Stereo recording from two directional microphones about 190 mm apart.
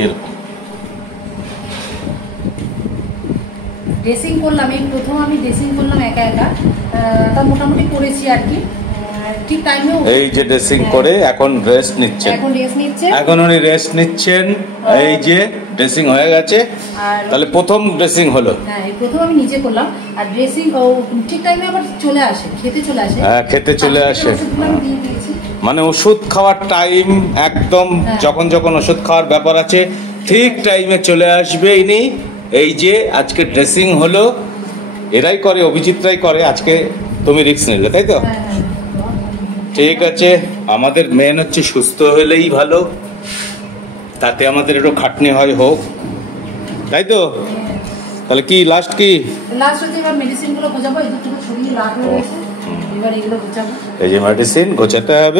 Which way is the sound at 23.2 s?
25° left (ahead or behind).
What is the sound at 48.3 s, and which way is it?
A man's voice, 30° left (ahead or behind).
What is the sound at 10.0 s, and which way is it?
A man's voice, 20° left (ahead or behind).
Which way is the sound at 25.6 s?
25° left (ahead or behind).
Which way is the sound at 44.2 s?
35° left (ahead or behind).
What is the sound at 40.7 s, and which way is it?
A man's voice, 45° left (ahead or behind).